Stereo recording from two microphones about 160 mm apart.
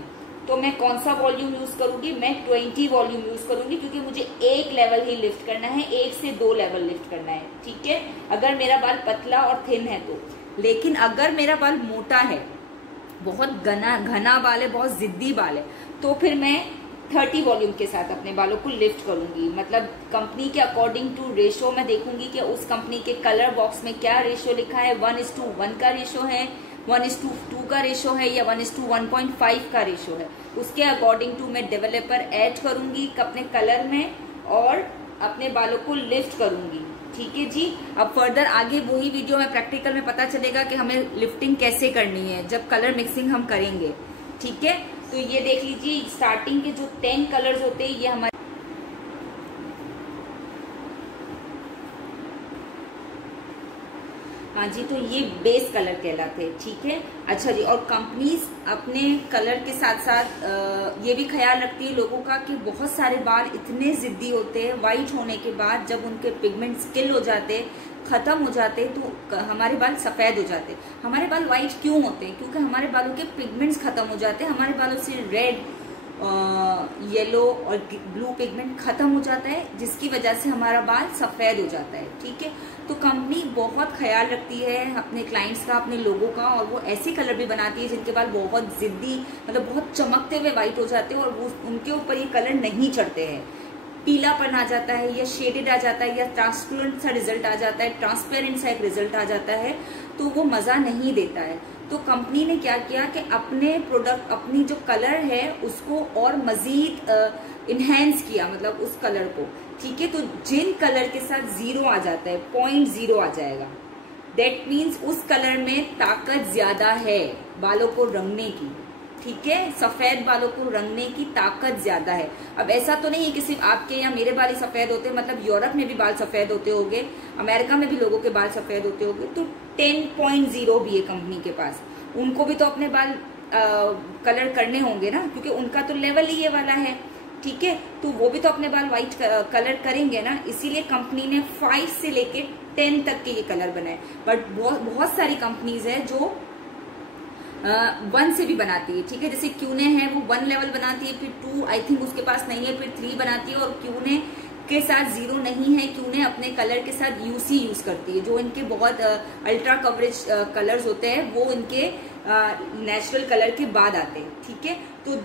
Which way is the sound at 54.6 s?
50° right (ahead or behind).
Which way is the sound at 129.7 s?
55° right (ahead or behind).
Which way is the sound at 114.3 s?
60° right (ahead or behind).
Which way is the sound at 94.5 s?
75° right (ahead or behind).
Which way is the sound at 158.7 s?
80° right.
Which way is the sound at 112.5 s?
60° right (ahead or behind).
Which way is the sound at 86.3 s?
90° right.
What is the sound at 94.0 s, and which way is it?
A woman's voice, 75° right (ahead or behind).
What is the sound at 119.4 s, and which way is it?
A woman's voice, 75° right (ahead or behind).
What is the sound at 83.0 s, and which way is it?
A woman's voice, 75° right (ahead or behind).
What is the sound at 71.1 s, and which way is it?
A woman's voice, 80° right.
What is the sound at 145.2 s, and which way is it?
A woman's voice, 85° right.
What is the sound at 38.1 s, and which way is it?
A woman's voice, 90° left.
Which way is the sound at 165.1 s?
65° right (ahead or behind).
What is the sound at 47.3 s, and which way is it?
A woman's voice, 60° left (ahead or behind).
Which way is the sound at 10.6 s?
90° left.